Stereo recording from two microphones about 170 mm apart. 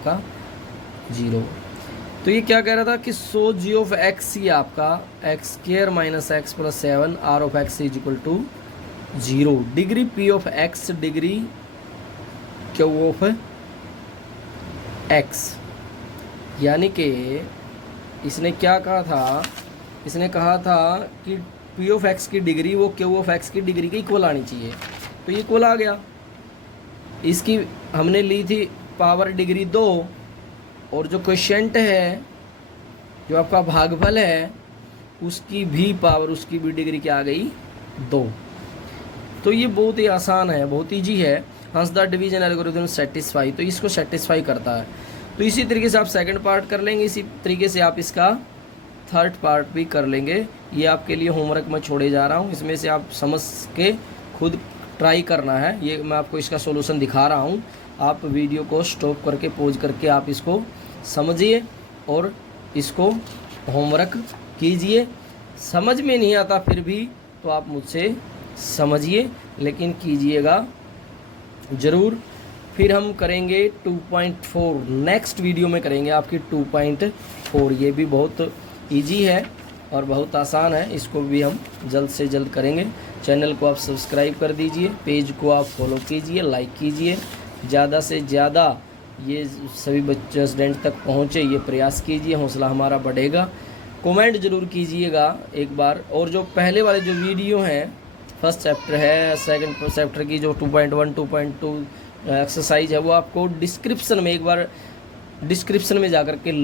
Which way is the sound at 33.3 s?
65° left (ahead or behind).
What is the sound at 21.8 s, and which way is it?
Speech, 70° left (ahead or behind).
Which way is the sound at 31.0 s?
65° left (ahead or behind).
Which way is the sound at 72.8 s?
55° left (ahead or behind).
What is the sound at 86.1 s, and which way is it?
A man's voice, 50° left (ahead or behind).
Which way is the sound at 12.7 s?
70° left (ahead or behind).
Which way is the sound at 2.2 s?
65° left (ahead or behind).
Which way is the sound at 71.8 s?
70° left (ahead or behind).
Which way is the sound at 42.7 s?
70° left (ahead or behind).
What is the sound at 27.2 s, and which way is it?
Speech, 65° left (ahead or behind).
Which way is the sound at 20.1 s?
65° left (ahead or behind).